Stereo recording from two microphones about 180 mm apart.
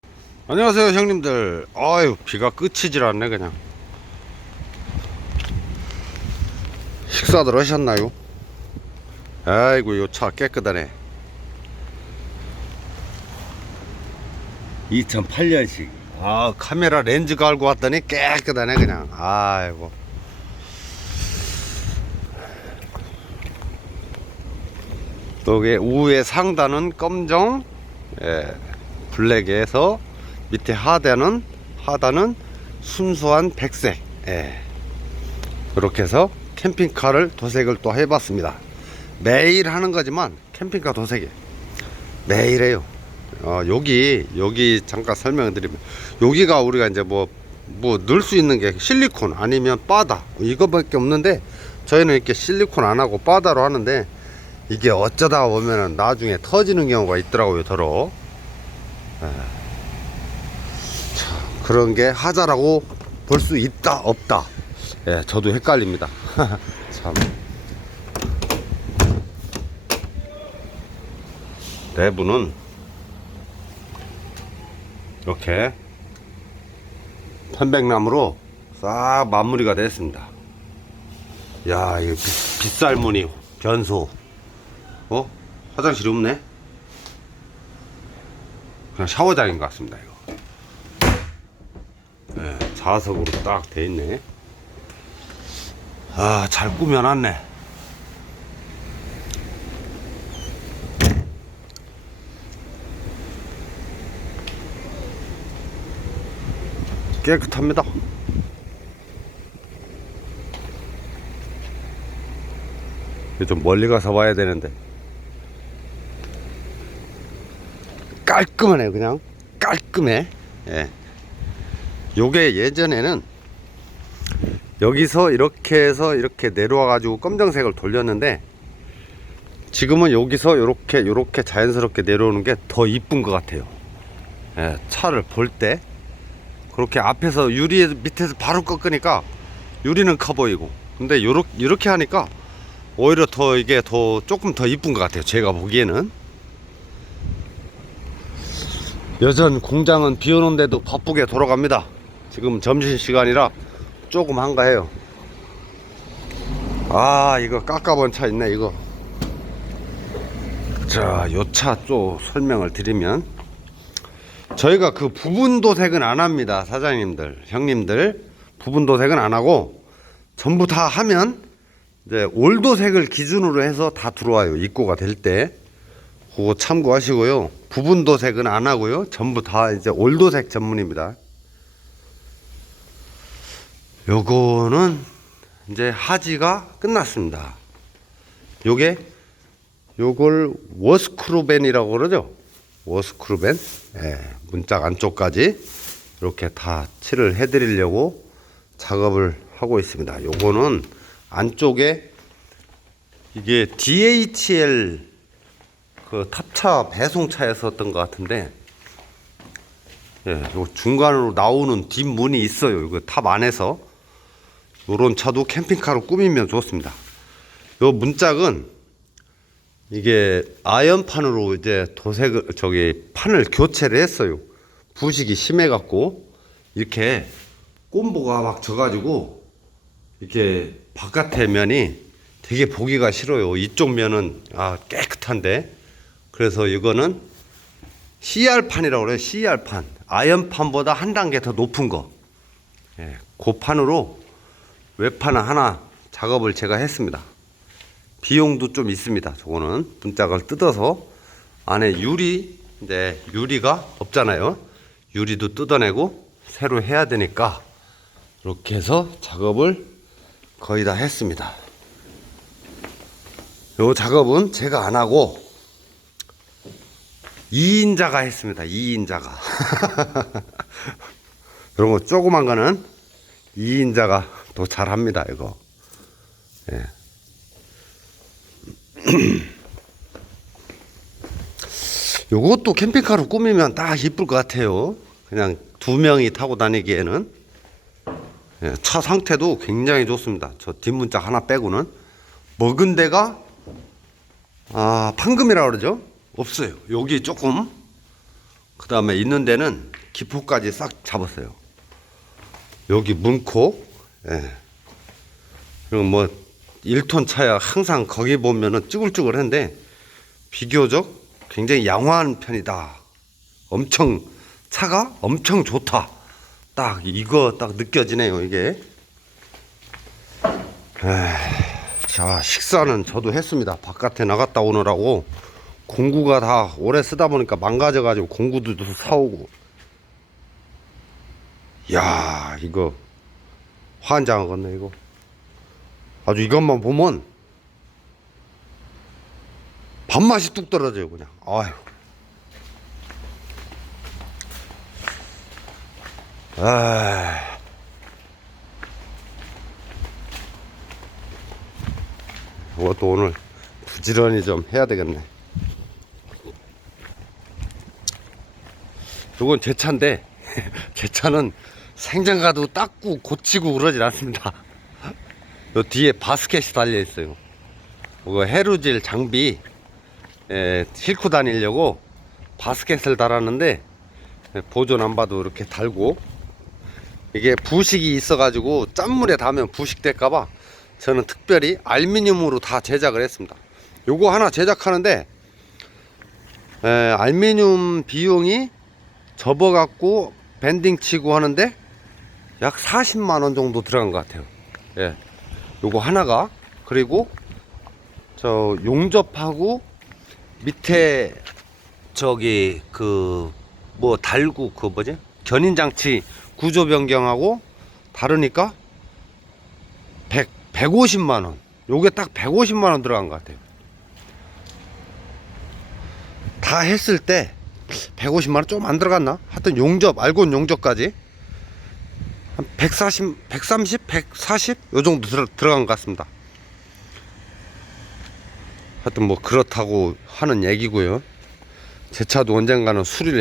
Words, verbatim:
안녕하세요 형님들. 아유 비가 끝이질 않네. 그냥 식사들 하셨나요? 아이고 요 차 깨끗하네. 이천팔 년식. 아 카메라 렌즈 갈고 왔더니 깨끗하네 그냥. 아이고 여기 우에 상단은 검정, 예, 블랙에서 밑에 하단은 하단은 순수한 백색. 예, 이렇게 해서 캠핑카를 도색을 또 해봤습니다. 매일 하는 거지만 캠핑카 도색이 매일 해요. 어, 여기 여기 잠깐 설명을 드리면, 여기가 우리가 이제 뭐 뭐 넣을 수 있는 게 실리콘 아니면 바다 이거밖에 없는데, 저희는 이렇게 실리콘 안 하고 바다로 하는데, 이게 어쩌다 보면은 나중에 터지는 경우가 있더라고요. 더러 에. 자, 그런 게 하자라고 볼 수 있다 없다. 예, 저도 헷갈립니다. 참. 내부는 이렇게 편백나무로 싹 마무리가 됐습니다. 야, 이거 빗살무늬 변소. 어? 화장실이 없네? 그냥 샤워장인 것 같습니다, 이거. 네, 자석으로 딱 돼 있네. 아, 잘 꾸며놨네. 깨끗합니다. 좀 멀리 가서 봐야 되는데. 깔끔하네요. 그냥 깔끔해. 예. 요게 예전에는 여기서 이렇게 해서 이렇게 내려와 가지고 검정색을 돌렸는데, 지금은 여기서 이렇게 이렇게 자연스럽게 내려오는 게 더 이쁜 것 같아요. 예, 차를 볼 때 그렇게 앞에서 유리 밑에서 바로 꺾으니까 유리는 커 보이고, 근데 요렇게, 이렇게 하니까 오히려 더 이게 더 조금 더 이쁜 것 같아요. 제가 보기에는. 여전 공장은 비 오는데도 바쁘게 돌아갑니다. 지금 점심시간이라 조금 한가해요. 아, 이거 깎아본 차 있네 이거. 자, 요 차 또 설명을 드리면, 저희가 그 부분 도색은 안 합니다. 사장님들, 형님들, 부분 도색은 안 하고 전부 다 하면 이제 올 도색을 기준으로 해서 다 들어와요. 입고가 될 때. 그거 참고하시고요. 부분 도색은 안 하고요. 전부 다 이제 올 도색 전문입니다. 요거는 이제 하지가 끝났습니다. 요게 요걸 워스크루벤이라고 그러죠. 워스크루벤. 예, 문짝 안쪽까지 이렇게 다 칠을 해 드리려고 작업을 하고 있습니다. 요거는 안쪽에 이게 디에이치엘 그 탑차 배송차였었던 것 같은데, 예, 요 중간으로 나오는 뒷문이 있어요. 이거 탑 안에서. 요런 차도 캠핑카로 꾸미면 좋습니다. 요 문짝은 이게 아연판으로 이제 도색을 저기 판을 교체를 했어요. 부식이 심해 갖고 이렇게 꼼보가 막 져가지고 이렇게 바깥의 면이 되게 보기가 싫어요. 이쪽 면은 아 깨끗한데. 그래서 이거는 씨알판이라고 그래요. 씨알판. 아연판보다 한 단계 더 높은 거. 예, 그 판으로 외판 하나 작업을 제가 했습니다. 비용도 좀 있습니다. 저거는 문짝을 뜯어서 안에 유리, 이제 유리가 없잖아요. 유리도 뜯어내고 새로 해야 되니까 이렇게 해서 작업을 거의 다 했습니다. 요 작업은 제가 안 하고 이인자가 했습니다. 이인자가. 이런 거 조그만 거는 이인자가 더 잘합니다. 이거. 예. 요것도 캠핑카로 꾸미면 딱 이쁠 것 같아요. 그냥 두 명이 타고 다니기에는. 예, 차 상태도 굉장히 좋습니다. 저 뒷문짝 하나 빼고는. 먹은 데가 아 판금이라고 그러죠. 없어요. 여기 조금, 그 다음에 있는 데는 기포까지 싹 잡았어요. 여기 문콕. 예. 그리고 뭐 일 톤 차야 항상 거기 보면은 쭈글쭈글한데 비교적 굉장히 양호한 편이다. 엄청 차가 엄청 좋다. 딱 이거 딱 느껴지네요. 이게. 에이, 자, 식사는 저도 했습니다. 바깥에 나갔다 오느라고 공구가 다 오래 쓰다 보니까 망가져 가지고 공구도 사오고. 야, 이거 환장하겠네. 이거 아주 이것만 보면 밥맛이 뚝 떨어져요. 그냥. 아유. 아. 이것도 오늘 부지런히 좀 해야 되겠네. 이건 제 차인데 제 차는 생전 가도 닦고 고치고 그러질 않습니다. 요 뒤에 바스켓이 달려 있어요. 이거 해루질 장비 에, 싣고 다니려고 바스켓을 달았는데 보존 안 봐도 이렇게 달고, 이게 부식이 있어 가지고 짠물에 닿으면 부식될까봐 저는 특별히 알루미늄으로 다 제작을 했습니다. 요거 하나 제작하는데 에, 알루미늄 비용이 접어 갖고 밴딩 치고 하는데 약 사십만 원 정도 들어간 것 같아요. 예. 요거 하나가. 그리고 저 용접하고 밑에 저기 그 뭐 달구 그 뭐지 견인장치 구조 변경하고 다르니까 백, 백오십만 원. 요게 딱 백오십만 원 들어간 것 같아요. 다 했을 때 백오십만 원 좀 안 들어갔나? 하여튼 용접, 알곤 용접까지 한 백사십, 백삼십, 백사십 요 정도 들어, 들어간 것 같습니다. 하여튼 뭐 그렇다고 하는 얘기고요. 제 차도 언젠가는 수리를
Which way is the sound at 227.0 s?
Centre (ahead or behind).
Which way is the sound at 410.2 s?
5° left (ahead or behind).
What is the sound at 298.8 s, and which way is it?
Speech, centre (ahead or behind).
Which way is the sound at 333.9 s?
5° right (ahead or behind).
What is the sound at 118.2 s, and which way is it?
Speech, 5° left (ahead or behind).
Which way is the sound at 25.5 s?
5° left (ahead or behind).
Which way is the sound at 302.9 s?
5° left (ahead or behind).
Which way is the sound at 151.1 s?
10° left (ahead or behind).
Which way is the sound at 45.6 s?
5° left (ahead or behind).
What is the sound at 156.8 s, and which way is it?
Speech, 15° left (ahead or behind).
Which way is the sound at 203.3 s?
Centre (ahead or behind).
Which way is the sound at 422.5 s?
5° right (ahead or behind).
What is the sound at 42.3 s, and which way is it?
Speech, 10° left (ahead or behind).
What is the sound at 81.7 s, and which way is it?
A man's voice, 15° left (ahead or behind).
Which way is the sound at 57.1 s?
10° left (ahead or behind).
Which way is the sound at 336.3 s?
10° right (ahead or behind).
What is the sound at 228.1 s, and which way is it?
A man's voice, 20° right (ahead or behind).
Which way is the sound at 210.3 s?
10° left (ahead or behind).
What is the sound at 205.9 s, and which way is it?
Speech, 10° left (ahead or behind).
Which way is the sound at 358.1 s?
20° left (ahead or behind).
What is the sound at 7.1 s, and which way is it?
Speech, 5° left (ahead or behind).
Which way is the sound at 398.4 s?
10° left (ahead or behind).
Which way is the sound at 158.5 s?
25° left (ahead or behind).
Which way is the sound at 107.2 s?
15° left (ahead or behind).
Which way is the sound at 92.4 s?
10° right (ahead or behind).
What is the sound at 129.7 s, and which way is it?
Speech, 5° left (ahead or behind).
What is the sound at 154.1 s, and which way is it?
Speech, 15° left (ahead or behind).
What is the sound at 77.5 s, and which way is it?
A man's voice, 25° left (ahead or behind).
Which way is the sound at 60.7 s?
20° left (ahead or behind).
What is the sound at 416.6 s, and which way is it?
A man's voice, 5° right (ahead or behind).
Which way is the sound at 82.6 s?
5° left (ahead or behind).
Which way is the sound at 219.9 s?
5° left (ahead or behind).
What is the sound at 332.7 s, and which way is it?
Speech, 10° right (ahead or behind).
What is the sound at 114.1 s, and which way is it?
Speech, 10° left (ahead or behind).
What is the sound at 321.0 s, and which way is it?
Speech, 15° left (ahead or behind).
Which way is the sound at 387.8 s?
5° left (ahead or behind).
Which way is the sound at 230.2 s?
15° right (ahead or behind).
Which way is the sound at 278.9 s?
15° right (ahead or behind).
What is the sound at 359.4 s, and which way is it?
Speech, 10° left (ahead or behind).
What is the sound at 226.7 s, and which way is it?
Speech, 15° left (ahead or behind).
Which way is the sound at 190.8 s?
5° left (ahead or behind).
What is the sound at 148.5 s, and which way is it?
Speech, 20° left (ahead or behind).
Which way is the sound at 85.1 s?
10° left (ahead or behind).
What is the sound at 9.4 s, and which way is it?
Speech, centre (ahead or behind).